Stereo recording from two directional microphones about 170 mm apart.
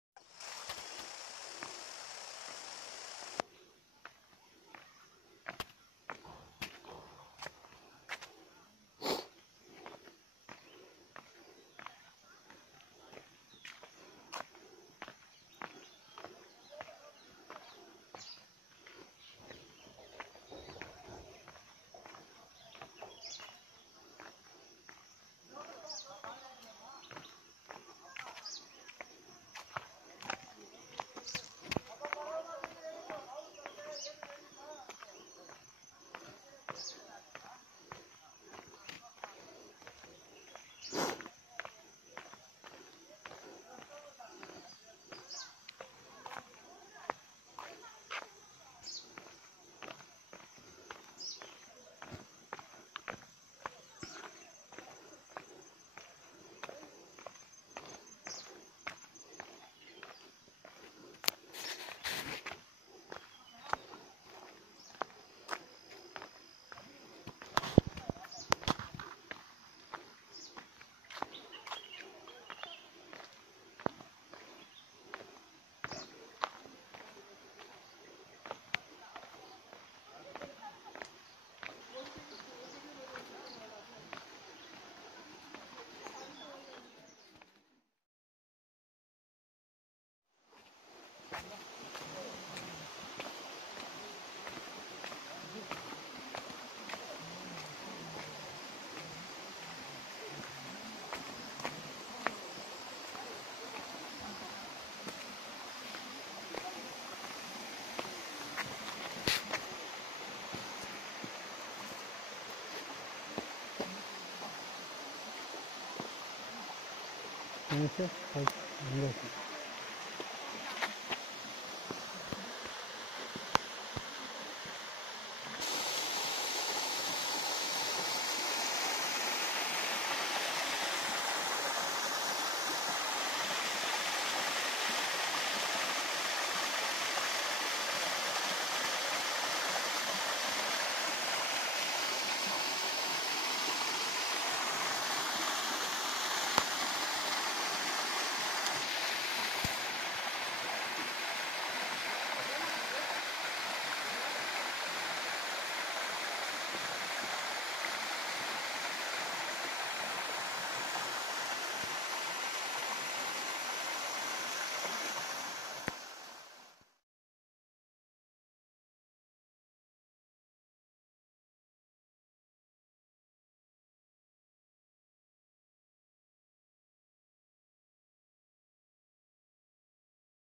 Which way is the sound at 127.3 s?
25° left (ahead or behind).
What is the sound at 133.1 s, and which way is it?
Stream, 5° right (ahead or behind).